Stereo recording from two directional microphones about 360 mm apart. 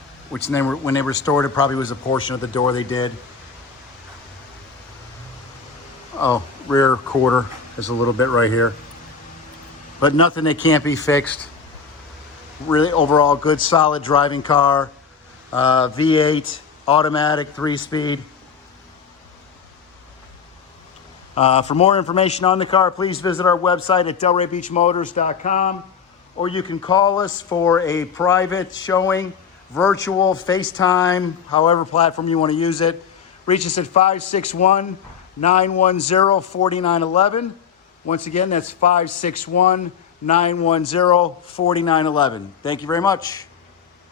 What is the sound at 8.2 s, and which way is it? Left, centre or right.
Speech, left.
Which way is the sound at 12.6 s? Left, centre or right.
Centre.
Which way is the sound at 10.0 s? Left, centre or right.
Centre.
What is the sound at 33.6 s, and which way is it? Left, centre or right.
A man's voice, left.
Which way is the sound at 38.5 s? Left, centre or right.
Left.